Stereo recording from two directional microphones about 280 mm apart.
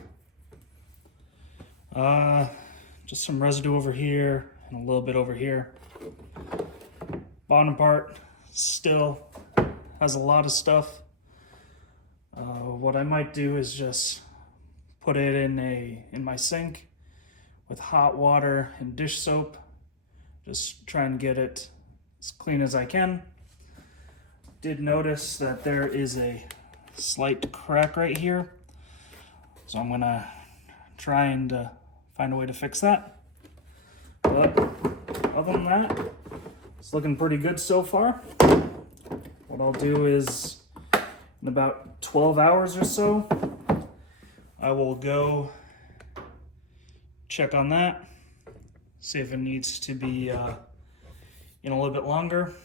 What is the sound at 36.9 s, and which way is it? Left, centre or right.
Speech, left.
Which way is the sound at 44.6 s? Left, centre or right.
Left.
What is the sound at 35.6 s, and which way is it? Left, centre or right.
Speech, left.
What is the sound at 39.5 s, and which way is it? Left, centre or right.
Speech, left.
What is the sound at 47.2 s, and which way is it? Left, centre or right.
Speech, left.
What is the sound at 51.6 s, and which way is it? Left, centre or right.
Speech, left.